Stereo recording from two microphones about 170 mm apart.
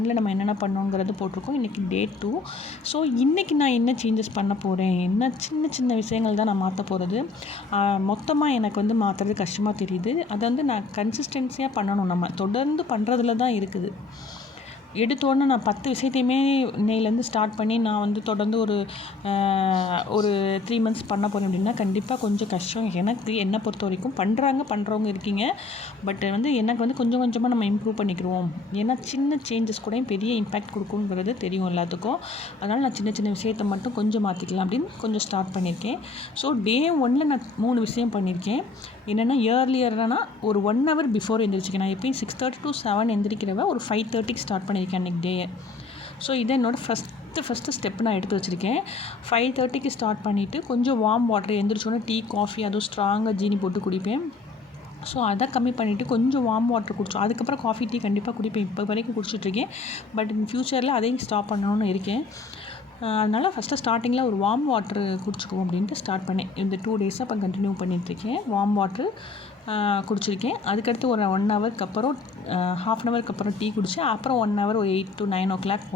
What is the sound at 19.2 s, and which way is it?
Speech, 35° left (ahead or behind).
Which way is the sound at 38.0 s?
35° left (ahead or behind).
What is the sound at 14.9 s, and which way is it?
Speech, 35° left (ahead or behind).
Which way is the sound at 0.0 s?
40° left (ahead or behind).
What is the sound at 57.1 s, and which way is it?
Speech, 35° left (ahead or behind).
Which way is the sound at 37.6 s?
20° left (ahead or behind).